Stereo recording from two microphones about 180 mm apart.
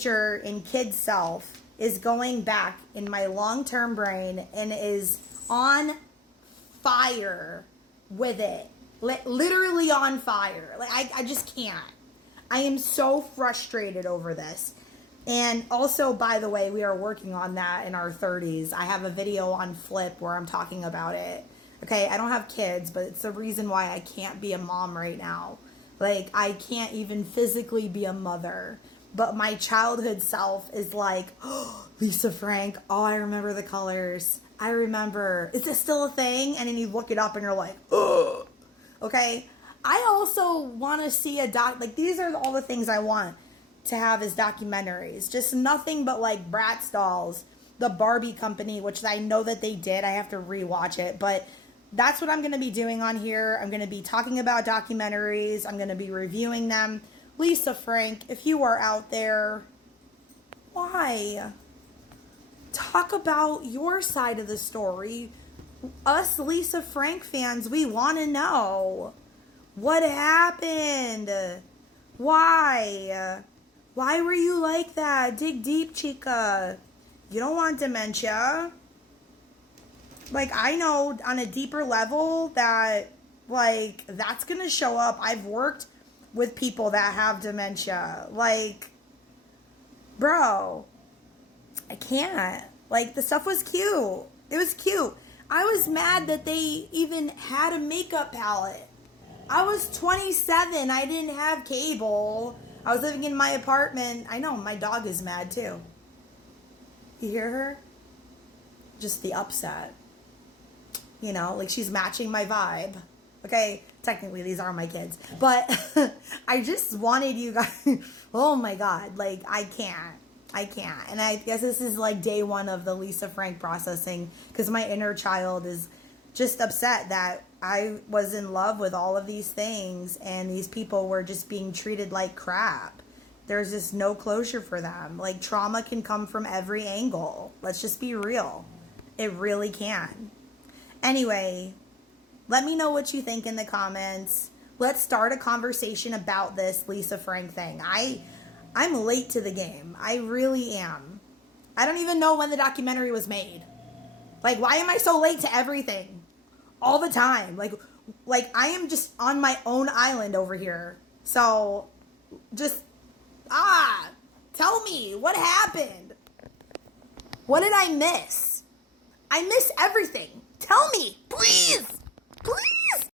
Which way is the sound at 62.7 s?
20° left (ahead or behind).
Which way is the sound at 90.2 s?
15° left (ahead or behind).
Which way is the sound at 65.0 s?
20° left (ahead or behind).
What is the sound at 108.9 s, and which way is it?
A woman's voice, 20° left (ahead or behind).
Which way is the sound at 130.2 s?
15° left (ahead or behind).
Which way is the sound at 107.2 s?
20° left (ahead or behind).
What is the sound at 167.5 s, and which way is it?
A woman's voice, 20° left (ahead or behind).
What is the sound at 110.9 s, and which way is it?
A woman's voice, 20° left (ahead or behind).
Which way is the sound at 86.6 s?
20° left (ahead or behind).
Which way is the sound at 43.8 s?
20° left (ahead or behind).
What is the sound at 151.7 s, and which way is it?
A woman's voice, 20° left (ahead or behind).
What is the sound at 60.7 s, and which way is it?
A woman's voice, 20° left (ahead or behind).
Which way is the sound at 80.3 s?
15° left (ahead or behind).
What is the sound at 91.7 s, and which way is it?
A woman's voice, 15° left (ahead or behind).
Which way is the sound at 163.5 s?
20° left (ahead or behind).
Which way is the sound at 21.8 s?
20° left (ahead or behind).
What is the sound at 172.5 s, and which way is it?
Cat, 20° left (ahead or behind).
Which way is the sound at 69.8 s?
15° left (ahead or behind).